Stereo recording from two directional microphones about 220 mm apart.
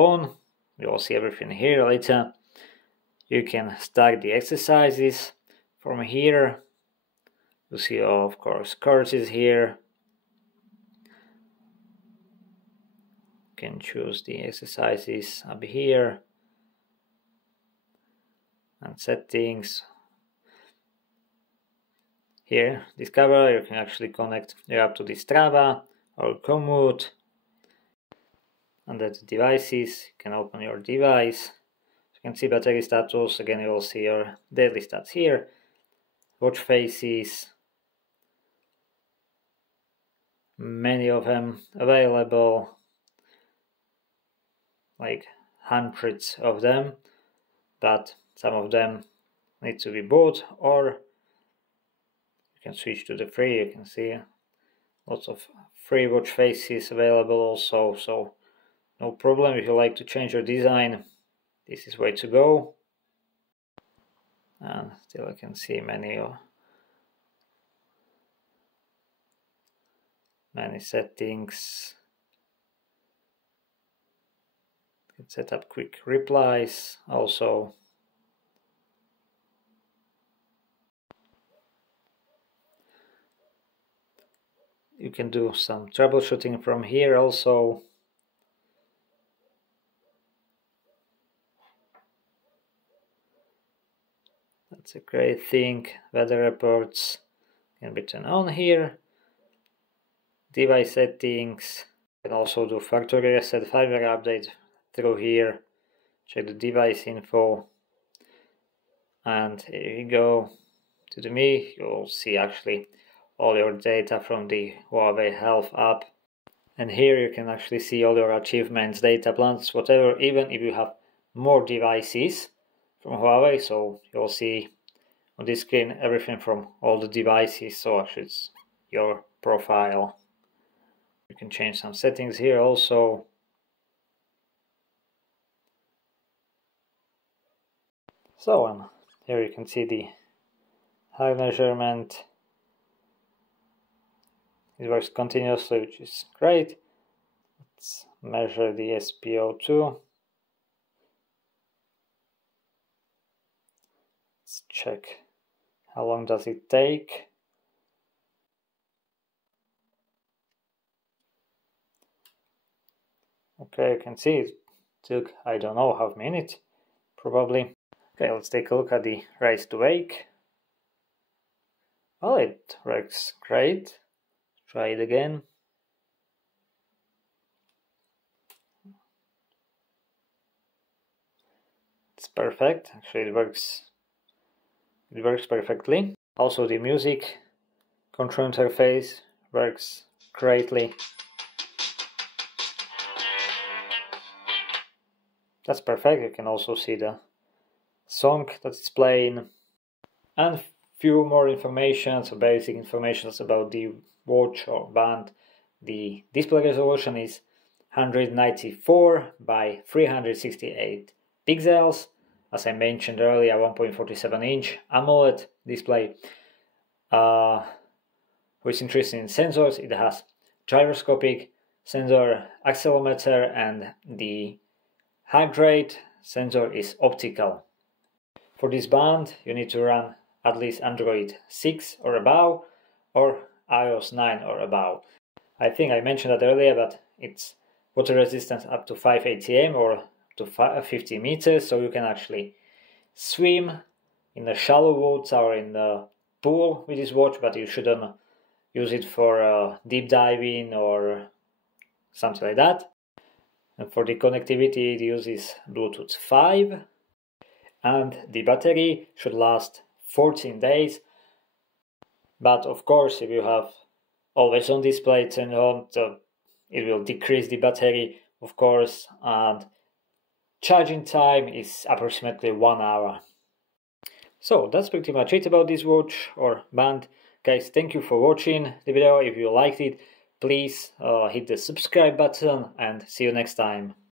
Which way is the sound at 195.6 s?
15° left (ahead or behind).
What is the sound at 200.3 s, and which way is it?
Speech, 35° left (ahead or behind).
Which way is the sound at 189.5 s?
15° left (ahead or behind).